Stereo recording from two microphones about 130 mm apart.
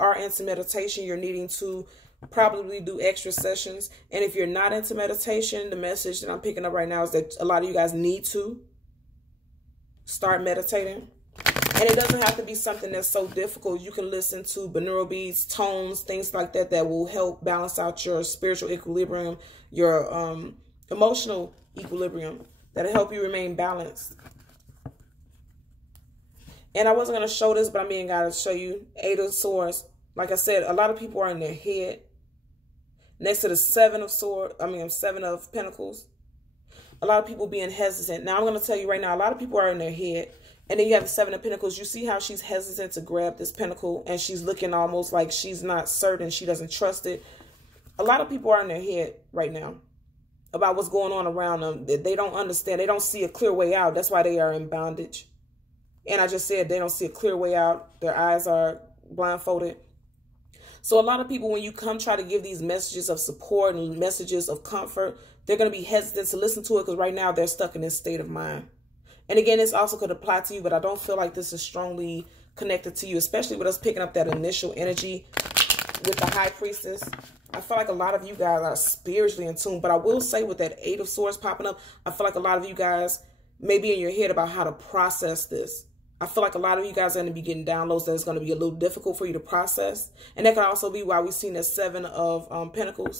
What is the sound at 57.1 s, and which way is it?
A man's voice, 55° right (ahead or behind).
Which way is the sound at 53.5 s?
25° right (ahead or behind).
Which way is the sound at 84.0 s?
45° right (ahead or behind).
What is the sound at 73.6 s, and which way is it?
Speech, 30° right (ahead or behind).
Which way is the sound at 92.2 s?
20° right (ahead or behind).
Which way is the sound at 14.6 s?
45° right (ahead or behind).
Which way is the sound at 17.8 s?
45° right (ahead or behind).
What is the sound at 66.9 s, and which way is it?
A man's voice, 50° right (ahead or behind).